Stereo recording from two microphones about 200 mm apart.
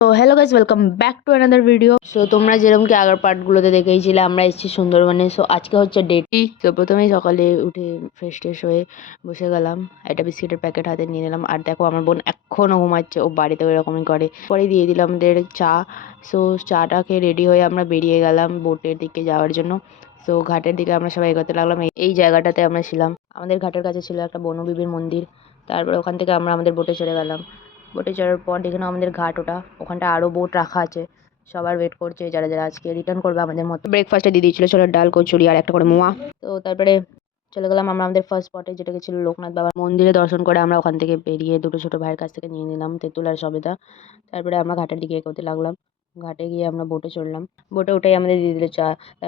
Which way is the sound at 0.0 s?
55° left (ahead or behind).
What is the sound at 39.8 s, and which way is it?
A woman's voice, 45° left (ahead or behind).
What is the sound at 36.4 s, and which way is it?
A woman's voice, 20° left (ahead or behind).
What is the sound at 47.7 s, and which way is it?
A woman's voice, 40° left (ahead or behind).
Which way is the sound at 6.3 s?
50° left (ahead or behind).